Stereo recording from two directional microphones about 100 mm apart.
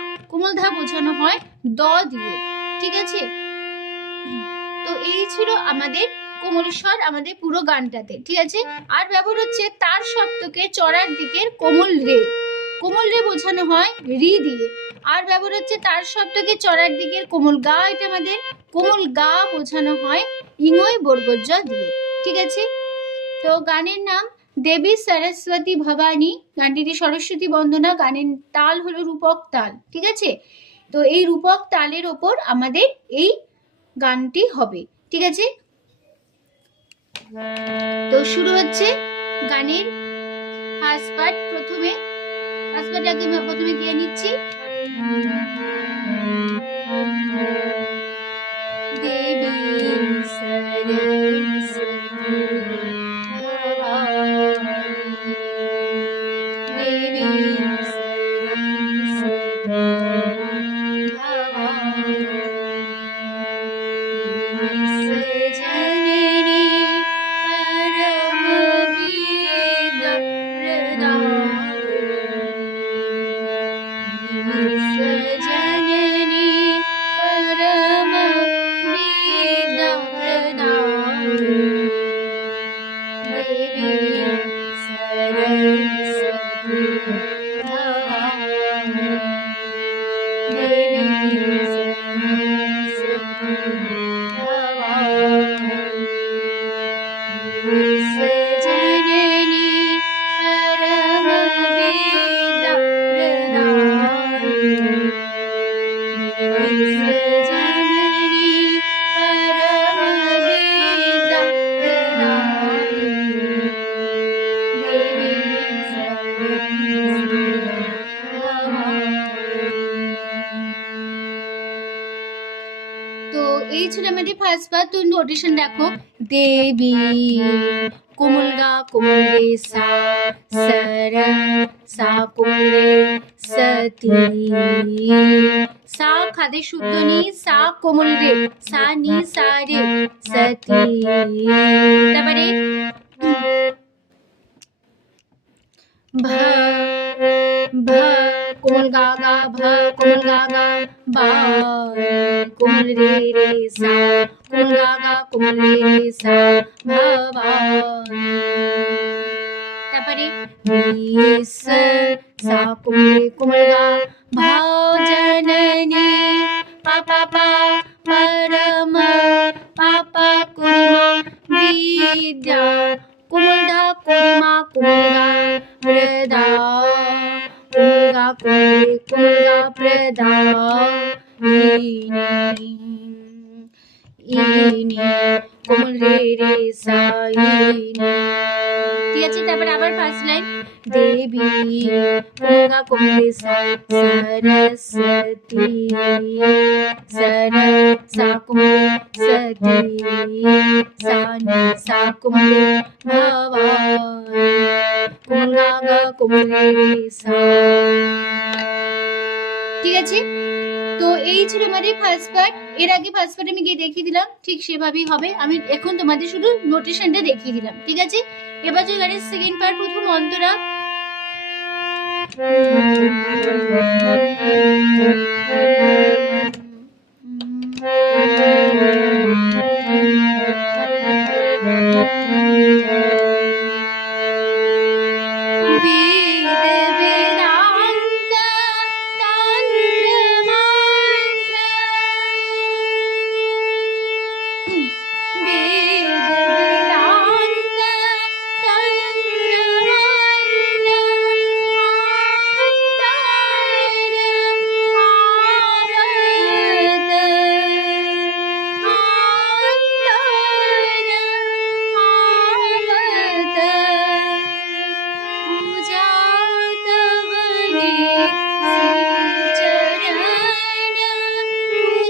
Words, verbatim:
কোমল ধা বোঝানো হয় দ দিয়ে, ঠিক আছে। তো এই ছিল আমাদের কোমল স্বর আমাদের পুরো গানটাতে, ঠিক আছে। আর ব্যবহার হচ্ছে তার সপ্তকে চড়ার দিকের কোমল রে, কোমল রে বোঝানো হয় রি দিয়ে। আর ব্যবহার হচ্ছে তার সপ্তকে চড়ার দিকের কোমল গা, এটা আমাদের কোমল গা বোঝানো হয় ইঙয় বর্গজ দিয়ে, ঠিক আছে। তো গানের নাম দেবী সরস্বতী ভবানী, গানটিতে সরস্বতী বন্দনা, গানের তাল হলো রূপক তাল, ঠিক আছে। তো এই রূপক তালের ওপর আমাদের এই গানটি হবে, ঠিক আছে। তো শুরু হচ্ছে গানের ফার্স্ট পার্ট। প্রথমে ফার্স্ট পার্ট আগে প্রথমে গিয়ে নিচ্ছি। দেবী সরস্বতী ভবানী, দেবী এই ছিল আমাদের ফার্স্ট পার্ট। তো নোটেশন দেখো, দেবী কোমল গা কোমল রে সা সর সা কোমল রে সতী, সা খাদে শুদ্ধ নি, সা কোমল রে সা নি সা রে সতী। তারপরে ভা ভা কোমল গা গা ভা কোমল গা গা বা কোমল রে রে সা কোমল গা গা কোমল রে রে সা ভা বা। তারপরে সা সা কোমল কোমল গা ভা জননী পা পা পা পরম পা পা কুরিমা বিদ্যা কোমল ধা কুরিমা কোমল গা প্রদা কোমল গা কোমল কোমল গা প্রদা ইনি ইনি কোমল রে রে সা ইনি, ঠিক আছে। তারপর আবার ফার্স্ট লাইন, দেবী কোমল গা কোমল রে সা সরস্বতী সর সা কোমল সতী সা নি সা কোমল ভবানী কোমল গা গা কোমল রে রে সা, ঠিক আছে। তো এই ছিল আমাদের ফার্স্ট পার্ট। এর আগে ফার্স্ট পার্ট আমি গিয়ে দেখিয়ে দিলাম, ঠিক সেভাবেই হবে। আমি এখন তোমাদের শুধু নোটেশনটা দেখিয়ে দিলাম, ঠিক আছে। এবার যে গানের সেকেন্ড পার্ট, প্রথম অন্তরা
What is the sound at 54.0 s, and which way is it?
Music, 55° right (ahead or behind).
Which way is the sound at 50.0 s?
45° right (ahead or behind).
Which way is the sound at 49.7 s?
35° right (ahead or behind).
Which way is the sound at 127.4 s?
25° right (ahead or behind).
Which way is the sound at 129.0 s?
35° right (ahead or behind).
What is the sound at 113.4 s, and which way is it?
Music, 35° right (ahead or behind).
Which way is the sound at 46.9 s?
50° right (ahead or behind).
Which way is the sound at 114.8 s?
30° right (ahead or behind).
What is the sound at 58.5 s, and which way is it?
Music, 50° right (ahead or behind).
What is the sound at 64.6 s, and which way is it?
Music, 45° right (ahead or behind).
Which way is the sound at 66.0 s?
15° right (ahead or behind).